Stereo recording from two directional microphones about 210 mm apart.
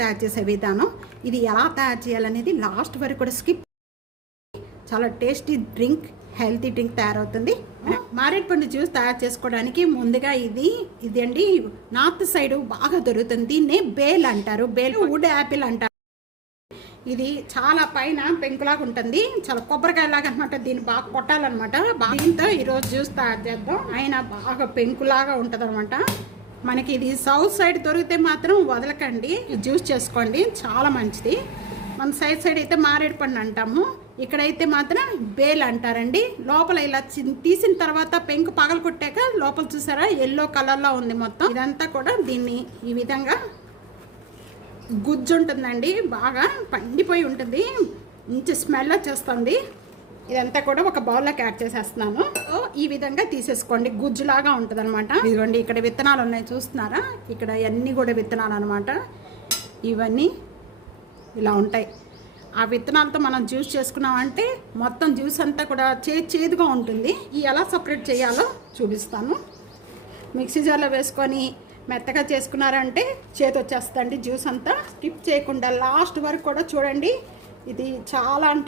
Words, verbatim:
తయారు చేసే విధానం. ఇది ఎలా తయారు చేయాలనేది లాస్ట్ వరకు కూడా స్కిప్. చాలా టేస్టీ డ్రింక్, హెల్తీ డ్రింక్ తయారవుతుంది. మారేడు పండు జ్యూస్ తయారు చేసుకోవడానికి ముందుగా ఇది ఇది అండి నార్త్ సైడ్ బాగా దొరుకుతుంది. దీన్నే బేల్ అంటారు, బేల్ వుడ్ యాపిల్ అంటారు. ఇది చాలా పైన పెంకులాగా ఉంటుంది, చాలా కొబ్బరికాయలాగా అనమాట. దీన్ని బాగా కొట్టాలన్నమాట. దీంతో ఈరోజు జ్యూస్ తయారు చేద్దాం. అయినా బాగా పెంకులాగా ఉంటుంది అనమాట. మనకి ఇది సౌత్ సైడ్ దొరికితే మాత్రం వదలకండి, జ్యూస్ చేసుకోండి, చాలా మంచిది. మన సైడ్ సైడ్ అయితే మారేడు పండు అంటాము, ఇక్కడైతే మాత్రం బేల్ అంటారండి. లోపల ఇలా తీసిన తర్వాత పెంకు పగలు కొట్టాక లోపల చూసారా ఎల్లో కలర్లో ఉంది మొత్తం. ఇదంతా కూడా దీన్ని ఈ విధంగా గుజ్జు ఉంటుందండి, బాగా పండిపోయి ఉంటుంది, మంచి స్మెల్ వచ్చేస్తుంది. ఇదంతా కూడా ఒక బౌల్లోకి యాడ్ చేసేస్తున్నాను. ఈ విధంగా తీసేసుకోండి, గుజ్జులాగా ఉంటుంది అనమాట. ఇదిగోండి ఇక్కడ విత్తనాలు ఉన్నాయి చూస్తున్నారా, ఇక్కడ అన్నీ కూడా విత్తనాలు అనమాట. ఇవన్నీ ఇలా ఉంటాయి. ఆ విత్తనాలతో మనం జ్యూస్ చేసుకున్నామంటే మొత్తం జ్యూస్ అంతా కూడా చే చేదుగా ఉంటుంది. ఈ ఎలా సపరేట్ చేయాలో చూపిస్తాను. మిక్సీ జార్లో వేసుకొని మెత్తగా చేసుకున్నారంటే చేతి వచ్చేస్తుంది జ్యూస్ అంతా. స్కిప్ చేయకుండా లాస్ట్ వరకు కూడా చూడండి. ఇది చాలా అంటే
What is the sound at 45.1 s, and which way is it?
A woman's voice, 55° right (ahead or behind).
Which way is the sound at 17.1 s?
55° right (ahead or behind).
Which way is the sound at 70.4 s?
40° right (ahead or behind).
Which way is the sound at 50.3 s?
35° right (ahead or behind).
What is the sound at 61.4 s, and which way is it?
A woman's voice, 55° right (ahead or behind).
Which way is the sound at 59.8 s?
50° right (ahead or behind).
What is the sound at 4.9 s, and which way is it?
A woman's voice, 55° right (ahead or behind).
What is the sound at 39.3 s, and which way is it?
A woman's voice, 55° right (ahead or behind).